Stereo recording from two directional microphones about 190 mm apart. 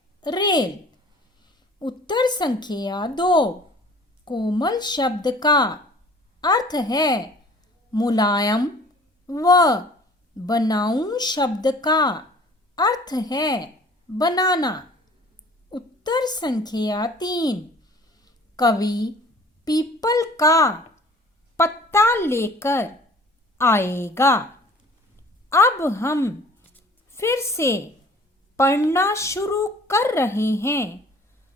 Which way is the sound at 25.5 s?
15° left (ahead or behind).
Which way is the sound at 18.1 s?
20° left (ahead or behind).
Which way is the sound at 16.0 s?
20° left (ahead or behind).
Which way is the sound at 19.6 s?
20° left (ahead or behind).